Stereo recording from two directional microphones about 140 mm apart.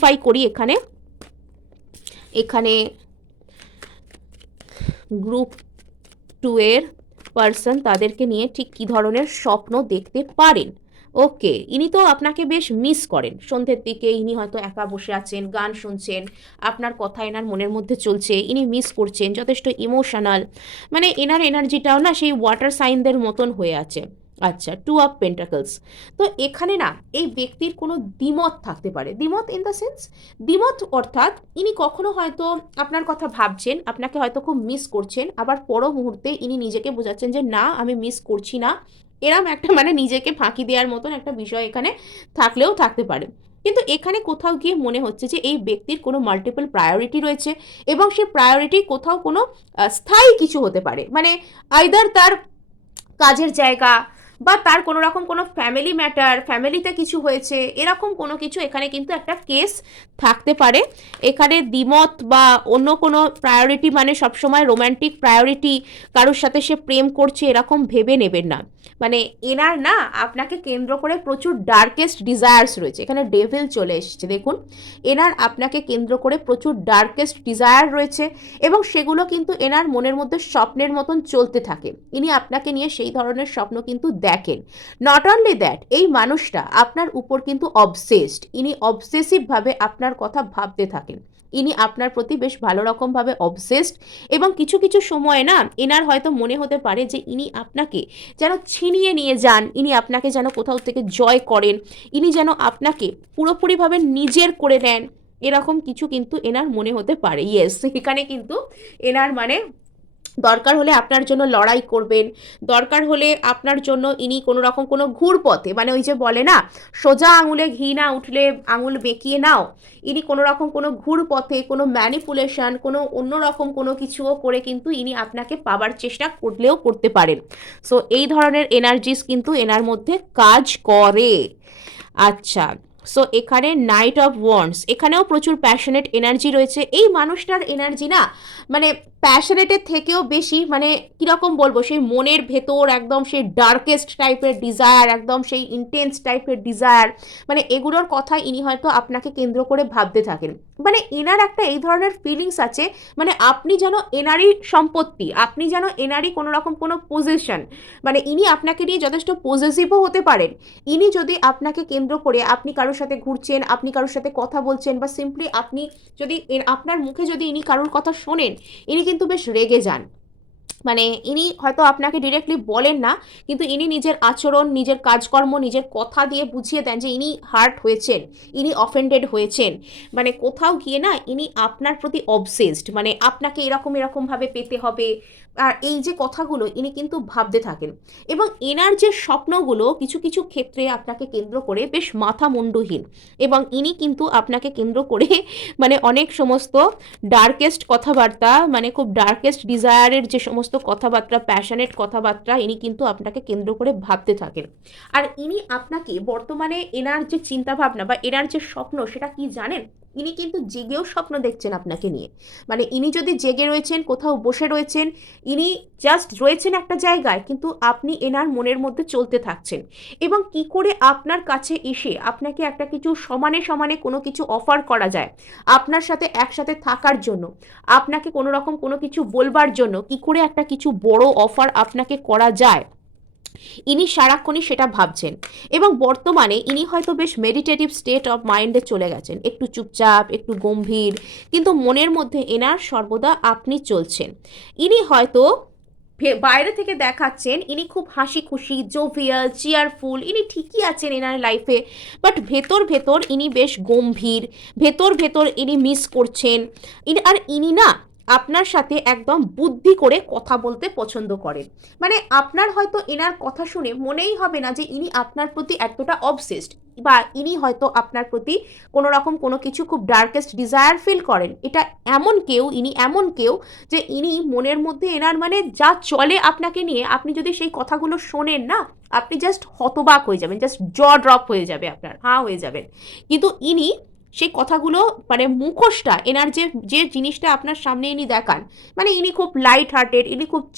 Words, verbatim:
Phi করি এখানে এখানে গ্রুপ টু এর পার্সন তাদেরকে নিয়ে ঠিক কী ধরনের স্বপ্ন দেখতে পারেন। ওকে, ইনি তো আপনাকে বেশ মিস করেন। সন্ধ্যের দিকে ইনি হয়তো একা বসে আছেন, গান শুনছেন, আপনার কথা এনার মনের মধ্যে চলছে, ইনি মিস করছেন, যথেষ্ট ইমোশনাল, মানে এনার এনার্জিটাও না সেই ওয়াটার সাইনদের মতন হয়ে আছে। আচ্ছা, টু অফ পেন্টাকলস। তো এখানে না এই ব্যক্তির কোনো দ্বিমত থাকতে পারে। দ্বিমত ইন দ্য সেন্স, দ্বিমত অর্থাৎ ইনি কখনো হয়তো আপনার কথা ভাবছেন, আপনাকে হয়তো খুব মিস করছেন, আবার পর মুহূর্তে ইনি নিজেকে বোঝাচ্ছেন যে না আমি মিস করছি না, এরম একটা মানে নিজেকে ফাঁকি দেওয়ার মতন একটা বিষয় এখানে থাকলেও থাকতে পারে। কিন্তু এখানে কোথাও গিয়ে মনে হচ্ছে যে এই ব্যক্তির কোনো মাল্টিপল প্রায়োরিটি রয়েছে এবং সেই প্রায়োরিটি কোথাও কোনো স্থায়ী কিছু হতে পারে, মানে আইদার তার কাজের জায়গা বা তার কোনো রকম কোনো ফ্যামিলি ম্যাটার, ফ্যামিলিতে কিছু হয়েছে, এরকম কোনো কিছু এখানে কিন্তু একটা কেস থাকতে পারে। এখানে দ্বিমত বা অন্য কোনো প্রায়োরিটি মানে সবসময় রোম্যান্টিক প্রায়োরিটি কারোর সাথে সে প্রেম করছে এরকম ভেবে নেবেন না। মানে এনার না আপনাকে কেন্দ্র করে প্রচুর ডার্কেস্ট ডিজায়ার্স রয়েছে। এখানে ডেভিল চলে এসেছে, দেখুন এনার আপনাকে কেন্দ্র করে প্রচুর ডার্কেস্ট ডিজায়ার রয়েছে এবং সেগুলো কিন্তু এনার মনের মধ্যে স্বপ্নের মতন চলতে থাকে। ইনি আপনাকে নিয়ে সেই ধরনের স্বপ্ন কিন্তু দেখেন। নট অনলি দ্যাট, এই মানুষটা আপনার উপর কিন্তু অবসেসড, ইনি অবসেসিভভাবে আপনার কথা ভাবতে থাকেন, ইনি আপনার প্রতি বেশ ভালো রকমভাবে অবসেসড এবং কিছু কিছু সময় না এনার হয়তো মনে হতে পারে যে ইনি আপনাকে যেন ছিনিয়ে নিয়ে যান, ইনি আপনাকে যেন কোথাও থেকে জয় করেন, ইনি যেন আপনাকে পুরোপুরিভাবে নিজের করে নেন, এরকম কিছু কিন্তু এনার মনে হতে পারে। ইয়েস, এখানে কিন্তু এনার মানে দরকার হলে আপনার জন্য লড়াই করবেন, দরকার হলে আপনার জন্য ইনি কোনো রকম কোনো ঘুর পথে, মানে ওই যে বলে না সোজা আঙুলে ঘি না উঠলে আঙুল বেঁকিয়ে নাও, ইনি কোনো রকম কোনো ঘুর পথে, কোনো ম্যানিপুলেশন, কোনো অন্য রকম কোনো কিছুও করে কিন্তু ইনি আপনাকে পাবার চেষ্টা করলেও করতে পারেন। সো এই ধরনের এনার্জিস কিন্তু এনার মধ্যে কাজ করে। আচ্ছা, সো এখানে নাইট অফ ওয়ান্ডস, এখানেও প্রচুর প্যাশনেট এনার্জি রয়েছে। এই মানুষটার এনার্জি না মানে প্যাশনেটের থেকেও বেশি মানে কীরকম বলবো, সেই মনের ভেতর একদম সেই ডার্কেস্ট টাইপের ডিজায়ার, একদম সেই ইন্টেন্স টাইপের ডিজায়ার, মানে এগুলোর কথা ইনি হয়তো আপনাকে কেন্দ্র করে ভাবতে থাকেন। মানে এনার একটা এই ধরনের ফিলিংস আছে, মানে আপনি যেন এনারই সম্পত্তি, আপনি যেন এনারই কোনো রকম কোনো পজিশন, মানে ইনি আপনাকে নিয়ে যথেষ্ট পজেসিভও হতে পারেন। ইনি যদি আপনাকে কেন্দ্র করে আপনি কারোর সাথে ঘুরছেন, আপনি কারোর সাথে কথা বলছেন বা সিম্পলি আপনি যদি আপনার মুখে যদি ইনি কারোর কথা শোনেন, ইনি কিন্তু বেশ রেগে যান। মানে ইনি হয়তো আপনাকে ডিরেক্টলি বলেন না, কিন্তু ইনি নিজের আচরণ, নিজের কাজকর্ম, নিজের কথা দিয়ে বুঝিয়ে দেন যে ইনি হার্ট হয়েছেন, ইনি অফেন্ডেড হয়েছেন। মানে কোথাও গিয়ে না ইনি আপনার প্রতি অবসেসড, মানে আপনাকে এরকম এরকমভাবে পেতে হবে, আর এই যে কথাগুলো ইনি কিন্তু ভাবতে থাকেন। এবং এনার যে স্বপ্নগুলো কিছু কিছু ক্ষেত্রে আপনাকে কেন্দ্র করে বেশ মাথা মুন্ডুহীন, এবং ইনি কিন্তু আপনাকে কেন্দ্র করে মানে অনেক সমস্ত ডার্কেস্ট কথাবার্তা, মানে খুব ডার্কেস্ট ডিজায়ারের যে সমস্ত কথাবার্তা, প্যাশনেট কথাবার্তা ইনি কিন্তু আপনাকে কেন্দ্র করে ভাবতে থাকেন। আর ইনি আপনাকে বর্তমানে এনার যে চিন্তাভাবনা বা এনার যে স্বপ্ন সেটা কি জানেন, ইনি কিন্তু জেগেও স্বপ্ন দেখছেন আপনাকে নিয়ে। মানে ইনি যদি জেগে রয়েছেন, কোথাও বসে রয়েছেন, ইনি জাস্ট রয়েছেন একটা জায়গায়, কিন্তু আপনি এনার মনের মধ্যে চলতে থাকছেন এবং কি করে আপনার কাছে এসে আপনাকে একটা কিছু সমানে সমানে কোনো কিছু অফার করা যায়, আপনার সাথে একসাথে থাকার জন্য, আপনাকে কোনো রকম কোনো কিছু বলবার জন্য কি করে একটা কিছু বড় অফার আপনাকে করা যায়, ইনি সারাক্ষণই সেটা ভাবছেন। এবং বর্তমানে ইনি হয়তো বেশ মেডিটেটিভ স্টেট অফ মাইন্ডে চলে গেছেন, একটু চুপচাপ, একটু গম্ভীর, কিন্তু মনের মধ্যে এনার সর্বদা আপনি চলছেন। ইনি হয়তো বাইরে থেকে দেখাচ্ছেন ইনি খুব হাসি খুশি, জোভিয়াল, চেয়ারফুল, ইনি ঠিকই আছেন এনার লাইফে, বাট ভেতর ভেতর ইনি বেশ গম্ভীর, ভেতর ভেতর ইনি মিস করছেন। আর ইনি না আপনার সাথে একদম বুদ্ধি করে কথা বলতে পছন্দ করেন। মানে আপনার হয়তো এনার কথা শুনে মনেই হবে না যে ইনি আপনার প্রতি এতটা অবসেসড, বা ইনি হয়তো আপনার প্রতি কোনো রকম কোনো কিছু খুব ডার্কেস্ট ডিজায়ার ফিল করেন। এটা এমন কেউ, ইনি এমন কেউ যে ইনি মনের মধ্যে এনার মানে যা চলে আপনাকে নিয়ে, আপনি যদি সেই কথাগুলো শোনেন না, আপনি জাস্ট হতবাক হয়ে যাবেন, জাস্ট জ ড্রপ হয়ে যাবে, আপনার হাঁ হয়ে যাবেন। কিন্তু ইনি সেই কথাগুলো মানে মুখোশটা, এনার যে যে জিনিসটা আপনার সামনে ইনি দেখান, মানে ইনি খুব লাইট হার্টেড, ইনি খুব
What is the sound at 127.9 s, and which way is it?
Speech, 15° right (ahead or behind).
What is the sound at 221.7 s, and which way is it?
Speech, 10° left (ahead or behind).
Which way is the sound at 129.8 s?
40° right (ahead or behind).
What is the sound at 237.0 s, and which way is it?
Speech, 15° right (ahead or behind).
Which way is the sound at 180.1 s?
45° left (ahead or behind).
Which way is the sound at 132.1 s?
40° right (ahead or behind).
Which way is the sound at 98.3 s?
25° left (ahead or behind).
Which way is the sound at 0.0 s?
50° right (ahead or behind).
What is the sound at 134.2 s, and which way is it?
Speech, 50° right (ahead or behind).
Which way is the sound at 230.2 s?
40° right (ahead or behind).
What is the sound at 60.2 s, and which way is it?
Speech, 45° right (ahead or behind).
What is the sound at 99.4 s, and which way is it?
A woman's voice, 20° right (ahead or behind).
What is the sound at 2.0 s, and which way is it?
A woman's voice, 40° right (ahead or behind).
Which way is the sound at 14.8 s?
10° right (ahead or behind).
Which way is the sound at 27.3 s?
35° left (ahead or behind).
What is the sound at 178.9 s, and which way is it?
Speech, 35° left (ahead or behind).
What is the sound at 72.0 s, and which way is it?
Speech, 35° left (ahead or behind).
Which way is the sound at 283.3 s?
50° left (ahead or behind).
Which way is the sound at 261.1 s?
20° left (ahead or behind).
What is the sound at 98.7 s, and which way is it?
Speech, 10° left (ahead or behind).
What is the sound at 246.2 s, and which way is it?
Speech, 10° left (ahead or behind).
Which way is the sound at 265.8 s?
10° left (ahead or behind).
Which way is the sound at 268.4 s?
20° left (ahead or behind).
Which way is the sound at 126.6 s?
50° right (ahead or behind).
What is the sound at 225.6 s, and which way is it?
A woman's voice, 25° left (ahead or behind).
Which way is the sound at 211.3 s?
15° left (ahead or behind).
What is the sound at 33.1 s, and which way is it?
Speech, 10° left (ahead or behind).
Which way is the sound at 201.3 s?
45° right (ahead or behind).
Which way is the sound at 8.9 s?
20° right (ahead or behind).